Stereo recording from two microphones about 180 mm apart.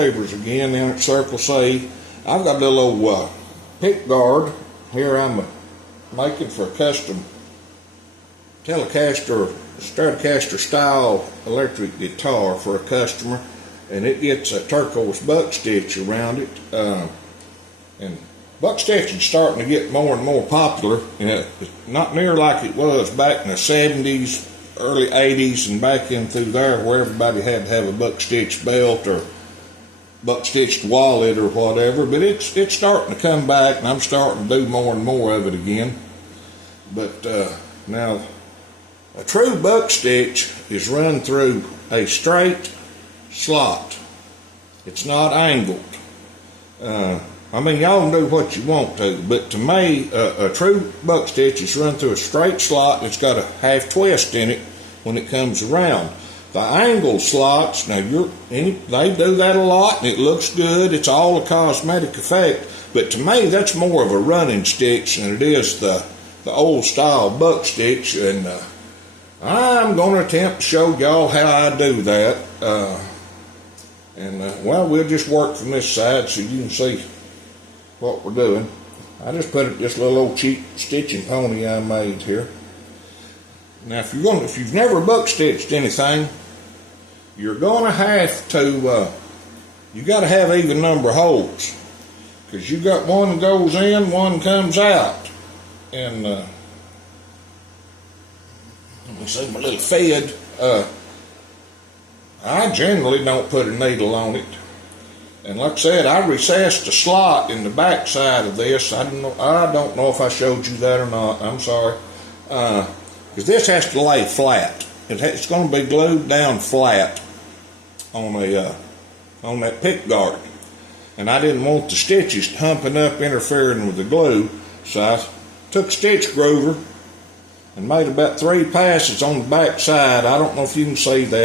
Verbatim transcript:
Neighbors again down at Circle C. I've got a little uh, pick guard here I'm uh, making for a custom Telecaster, Stratocaster style electric guitar for a customer, and it gets a turquoise buck stitch around it. Uh, and buck stitching is starting to get more and more popular, and it's not near like it was back in the seventies, early eighties, and back in through there where everybody had to have a buck stitch belt or buck stitched wallet or whatever. But it's it's starting to come back, and I'm starting to do more and more of it again. But uh, now a true buck stitch is run through a straight slot. It's not angled. Uh, I mean, y'all can do what you want to, but to me, uh, a true buck stitch is run through a straight slot. It's got a half twist in it when it comes around. The angle slots, now you're, any, they do that a lot, and it looks good. It's all a cosmetic effect, but to me, that's more of a running stitch than it is the the old style buck stitch. And uh, I'm going to attempt to show y'all how I do that. Uh, and uh, well, we'll just work from this side so you can see what we're doing. I just put it this little old cheap stitching pony I made here. Now, if you're going, if you've never buck stitched anything, you're going to have to. Uh, you got to have even number holes, because you got one that goes in, one comes out. And uh, let me see my little fed. Uh, I generally don't put a needle on it. And like I said, I recessed a slot in the back side of this. I don't know, I don't know if I showed you that or not. I'm sorry. Uh, because this has to lay flat. It has, it's going to be glued down flat on a uh, on that pick guard. And I didn't want the stitches humping up, interfering with the glue, so I took a stitch groover and made about three passes on the back side. I don't know if you can see that.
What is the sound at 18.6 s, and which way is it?
Speech, 35° left (ahead or behind).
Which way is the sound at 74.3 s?
40° left (ahead or behind).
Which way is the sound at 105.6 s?
40° left (ahead or behind).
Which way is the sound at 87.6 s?
45° left (ahead or behind).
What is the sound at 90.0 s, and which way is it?
Speech, 40° left (ahead or behind).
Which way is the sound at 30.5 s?
30° left (ahead or behind).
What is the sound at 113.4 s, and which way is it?
Speech, 35° left (ahead or behind).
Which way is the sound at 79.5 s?
25° left (ahead or behind).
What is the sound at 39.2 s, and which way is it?
Speech, 35° left (ahead or behind).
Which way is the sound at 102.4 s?
40° left (ahead or behind).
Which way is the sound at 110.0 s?
35° left (ahead or behind).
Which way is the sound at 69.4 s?
40° left (ahead or behind).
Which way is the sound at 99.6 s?
35° left (ahead or behind).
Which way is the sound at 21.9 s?
40° left (ahead or behind).